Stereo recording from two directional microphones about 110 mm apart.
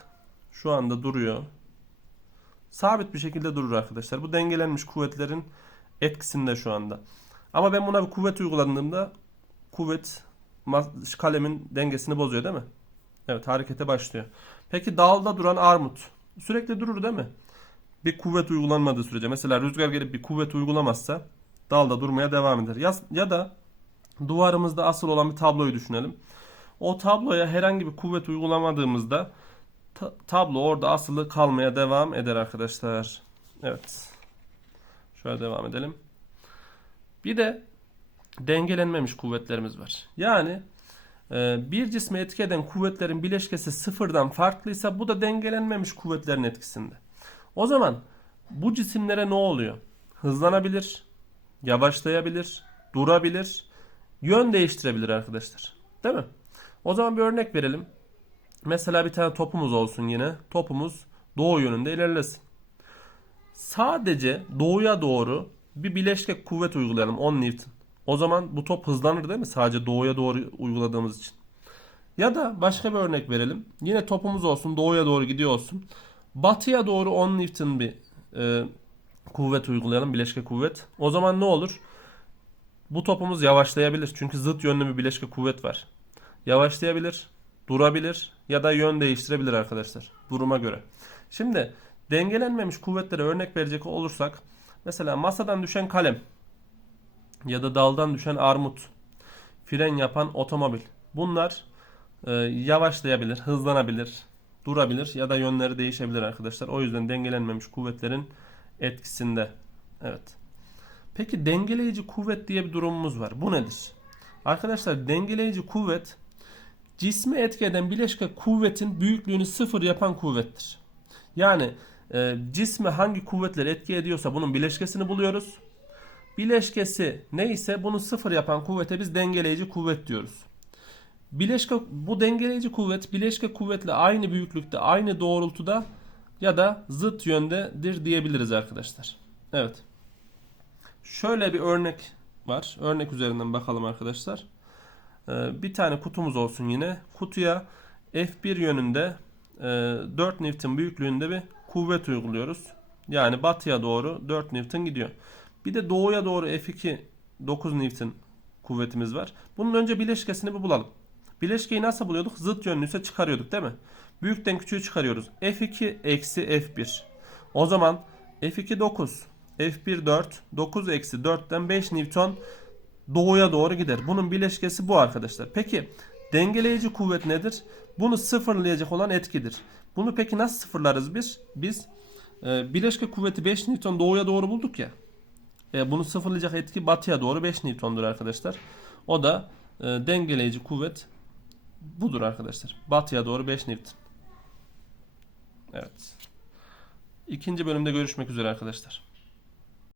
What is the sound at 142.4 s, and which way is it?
Speech, 55° right (ahead or behind).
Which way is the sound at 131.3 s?
45° right (ahead or behind).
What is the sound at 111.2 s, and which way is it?
Speech, 35° right (ahead or behind).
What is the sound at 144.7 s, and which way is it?
Speech, 25° right (ahead or behind).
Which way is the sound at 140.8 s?
25° right (ahead or behind).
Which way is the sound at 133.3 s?
50° right (ahead or behind).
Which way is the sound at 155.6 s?
30° right (ahead or behind).